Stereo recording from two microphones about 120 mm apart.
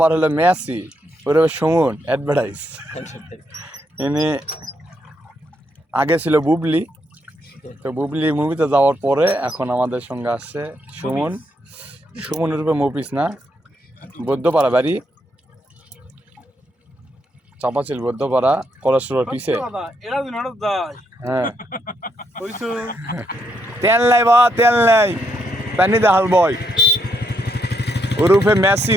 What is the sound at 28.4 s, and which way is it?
Speech, 20° right (ahead or behind).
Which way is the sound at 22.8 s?
15° right (ahead or behind).